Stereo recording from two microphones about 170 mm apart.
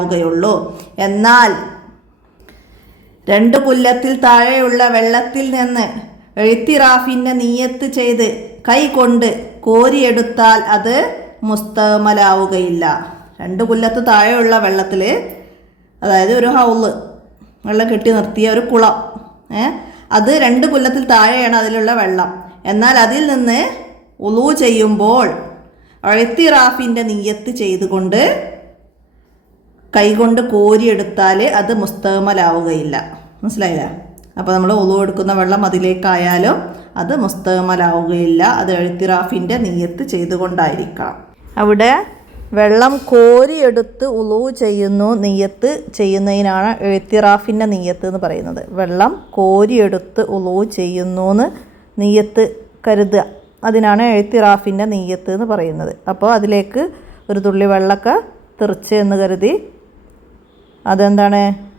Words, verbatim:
ുകയുള്ളൂ. എന്നാൽ രണ്ട് കുല്ലത്തിൽ താഴെയുള്ള വെള്ളത്തിൽ നിന്ന് എഴുത്തിറാഫിൻ്റെ നിയ്യത്ത് ചെയ്ത് കൈകൊണ്ട് കോരിയെടുത്താൽ അത് മുസ്തമലാവുകയില്ല. രണ്ട് കുല്ലത്ത് താഴെയുള്ള വെള്ളത്തിൽ, അതായത് ഒരു ഹൗള്, വെള്ളം കെട്ടി നിർത്തിയ ഒരു കുളം, ഏ അത് രണ്ട് കുല്ലത്തിൽ താഴെയാണ് അതിലുള്ള വെള്ളം. എന്നാൽ അതിൽ നിന്ന് ഉളൂ ചെയ്യുമ്പോൾ എഴുത്തിറാഫിൻ്റെ നിയ്യത്ത് ചെയ്തുകൊണ്ട് കൈകൊണ്ട് കോരിയെടുത്താൽ അത് മുസ്തമലാവുകയില്ല. മനസ്സിലായില്ല? അപ്പോൾ നമ്മൾ ഉളൂ എടുക്കുന്ന വെള്ളം അതിലേക്കായാലും അത് മുസ്തമലാവുകയില്ല. അത് എഴുത്തിറാഫിൻ്റെ നിയ്യത്ത് ചെയ്തുകൊണ്ടായിരിക്കണം. അവിടെ വെള്ളം കോരിയെടുത്ത് ഉളൂ ചെയ്യുന്നു, നിയ്യത്ത് ചെയ്യുന്നതിനാണ് എഴുത്തിറാഫിൻ്റെ നിയ്യത്ത് എന്ന് പറയുന്നത്. വെള്ളം കോരിയെടുത്ത് ഉളൂ ചെയ്യുന്നു എന്ന് നിയ്യത്ത് കരുതുക, അതിനാണ് എഴുത്തിറാഫിൻ്റെ നിയ്യത്ത് എന്ന് പറയുന്നത്. അപ്പോൾ അതിലേക്ക് ഒരു തുള്ളി വെള്ളമൊക്കെ തെറിച്ച് എന്ന് കരുതി അതെന്താണ്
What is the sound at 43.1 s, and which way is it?
A woman's voice, 15° right (ahead or behind).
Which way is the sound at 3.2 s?
25° right (ahead or behind).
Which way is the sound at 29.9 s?
30° right (ahead or behind).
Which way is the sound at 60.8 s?
10° right (ahead or behind).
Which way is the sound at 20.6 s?
30° right (ahead or behind).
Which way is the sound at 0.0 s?
35° right (ahead or behind).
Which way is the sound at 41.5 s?
Centre (ahead or behind).